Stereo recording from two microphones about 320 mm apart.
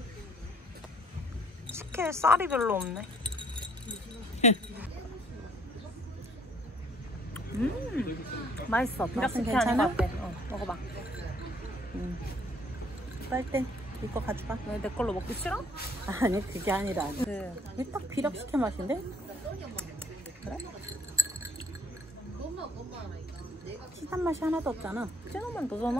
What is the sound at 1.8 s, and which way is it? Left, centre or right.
A woman's voice, centre.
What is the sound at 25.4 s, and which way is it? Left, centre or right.
Speech, centre.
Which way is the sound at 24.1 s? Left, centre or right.
Centre.